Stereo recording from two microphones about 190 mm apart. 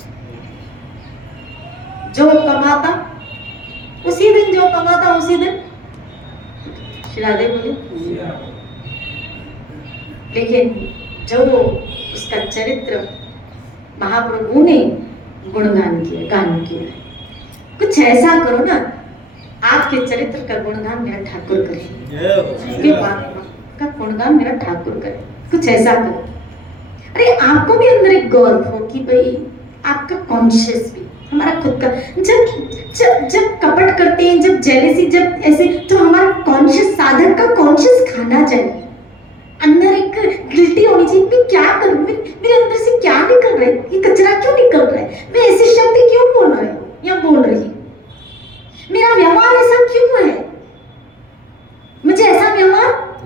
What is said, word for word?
जो कमाता उसी दिन, जो कमाता उसी दिन। श्री राधे बोले। लेकिन जो उसका चरित्र महाप्रभु ने गुणगान किया, गान किया, कुछ ऐसा करो ना आपके चरित्र का गुणगान मेरा ठाकुर करे, का गुणगान मेरा ठाकुर करे, कुछ ऐसा करो। अरे आपको भी अंदर एक गौरव हो कि भाई आपका कॉन्शियस भी, हमारा खुद का, जब जब जब कपट करते हैं, जब जेलेसी, जब ऐसे, तो हमारा कॉन्शियस, साधक का कॉन्शियस खाना चाहिए, अंदर एक गिल्टी होनी चाहिए, मैं क्या करूं, मेरे अंदर से क्या निकल रहा है, ये कचरा क्यों निकल रहा है, मैं ऐसे शब्द क्यों बोल रही हूँ या बोल रही हूँ, मेरा व्यवहार ऐसा क्यों है, मुझे ऐसा व्यवहार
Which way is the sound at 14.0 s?
55° left (ahead or behind).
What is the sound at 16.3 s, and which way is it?
A woman's voice, 55° left (ahead or behind).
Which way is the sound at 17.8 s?
55° left (ahead or behind).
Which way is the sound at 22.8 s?
55° left (ahead or behind).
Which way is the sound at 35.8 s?
55° left (ahead or behind).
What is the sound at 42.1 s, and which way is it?
A woman's voice, 55° left (ahead or behind).